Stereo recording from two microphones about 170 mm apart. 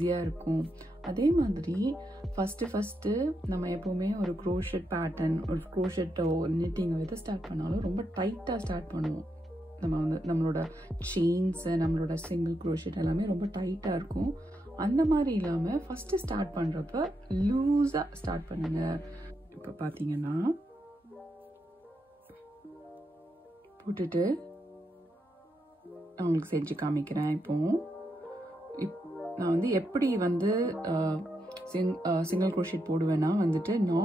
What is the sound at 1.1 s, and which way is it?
A woman's voice, 20° right (ahead or behind).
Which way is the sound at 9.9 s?
20° right (ahead or behind).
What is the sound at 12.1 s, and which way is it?
Speech, 5° left (ahead or behind).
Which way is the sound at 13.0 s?
20° right (ahead or behind).